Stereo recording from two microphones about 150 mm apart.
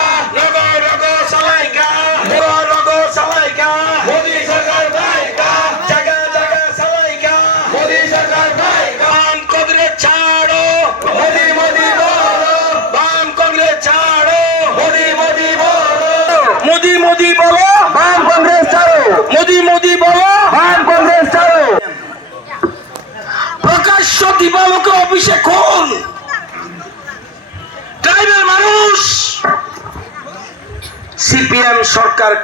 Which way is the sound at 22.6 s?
20° right (ahead or behind).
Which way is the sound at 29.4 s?
20° right (ahead or behind).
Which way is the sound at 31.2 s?
20° right (ahead or behind).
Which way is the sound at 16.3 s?
15° right (ahead or behind).